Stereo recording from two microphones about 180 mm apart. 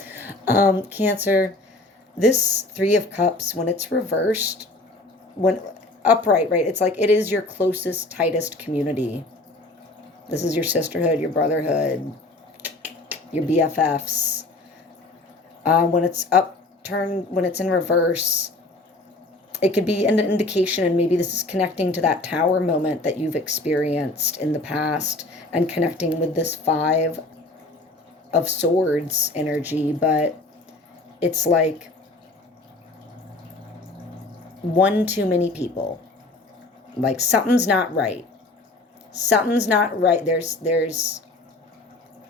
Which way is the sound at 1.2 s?
10° right (ahead or behind).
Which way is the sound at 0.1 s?
10° right (ahead or behind).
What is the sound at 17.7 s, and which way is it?
Speech, 70° left (ahead or behind).